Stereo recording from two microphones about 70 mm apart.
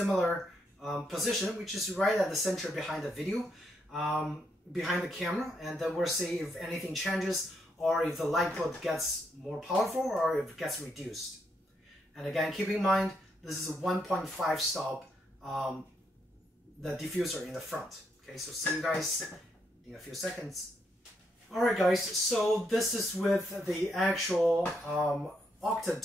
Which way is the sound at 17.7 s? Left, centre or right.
Centre.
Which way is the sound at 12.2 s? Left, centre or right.
Centre.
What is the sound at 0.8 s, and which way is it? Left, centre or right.
Speech, centre.